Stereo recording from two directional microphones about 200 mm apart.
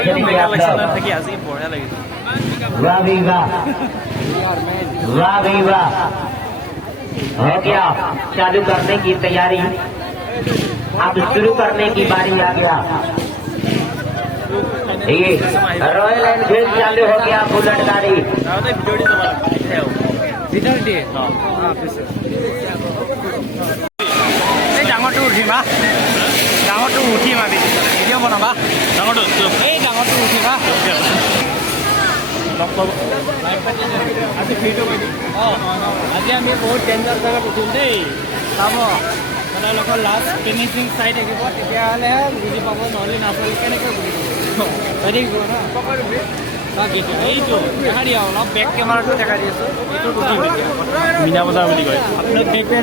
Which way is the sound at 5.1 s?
Centre (ahead or behind).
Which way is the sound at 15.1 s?
5° right (ahead or behind).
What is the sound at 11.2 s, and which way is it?
Speech, centre (ahead or behind).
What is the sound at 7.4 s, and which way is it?
Speech, centre (ahead or behind).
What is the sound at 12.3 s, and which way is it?
Speech, 15° left (ahead or behind).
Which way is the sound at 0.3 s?
Centre (ahead or behind).